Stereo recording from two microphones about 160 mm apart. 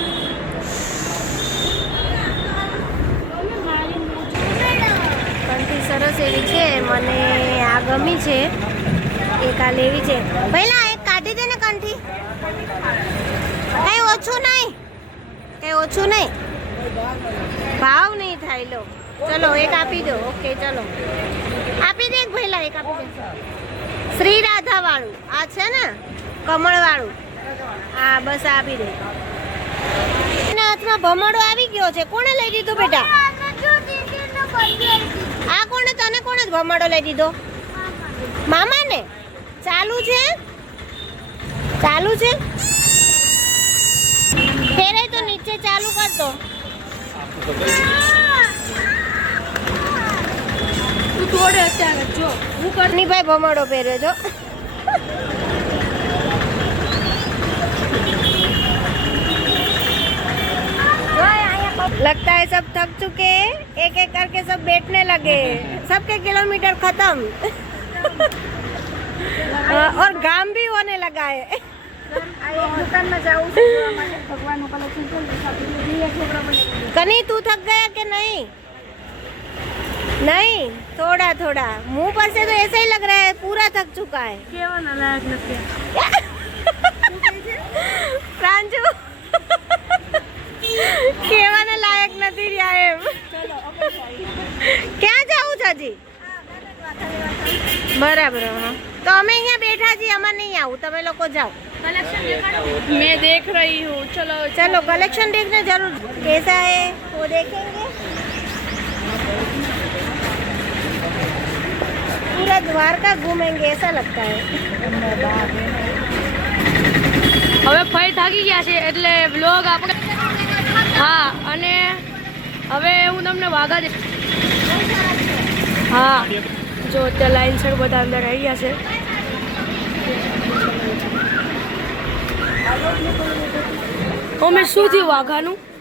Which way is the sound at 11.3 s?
20° right (ahead or behind).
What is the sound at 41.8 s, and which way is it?
Speech, 15° right (ahead or behind).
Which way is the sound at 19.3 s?
25° right (ahead or behind).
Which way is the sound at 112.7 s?
20° right (ahead or behind).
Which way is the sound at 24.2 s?
25° right (ahead or behind).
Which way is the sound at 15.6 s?
25° right (ahead or behind).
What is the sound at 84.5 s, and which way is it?
Speech, 10° left (ahead or behind).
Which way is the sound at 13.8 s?
20° right (ahead or behind).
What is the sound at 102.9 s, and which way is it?
Speech, 50° right (ahead or behind).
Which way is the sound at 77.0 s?
15° right (ahead or behind).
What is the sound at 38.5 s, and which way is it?
A child's voice, 15° right (ahead or behind).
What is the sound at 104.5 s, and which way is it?
A woman's voice, 15° right (ahead or behind).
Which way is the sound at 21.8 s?
25° right (ahead or behind).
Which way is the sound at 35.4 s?
5° right (ahead or behind).